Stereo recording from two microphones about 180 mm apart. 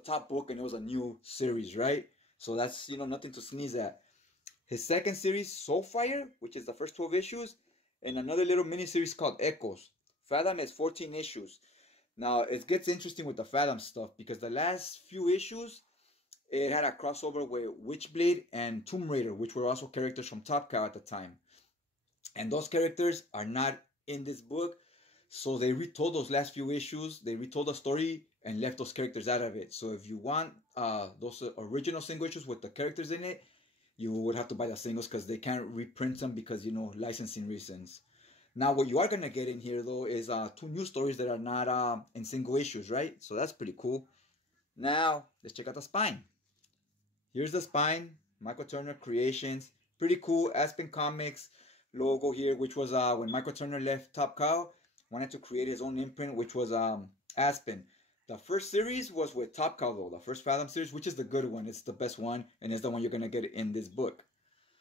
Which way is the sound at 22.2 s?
35° left (ahead or behind).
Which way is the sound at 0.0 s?
35° left (ahead or behind).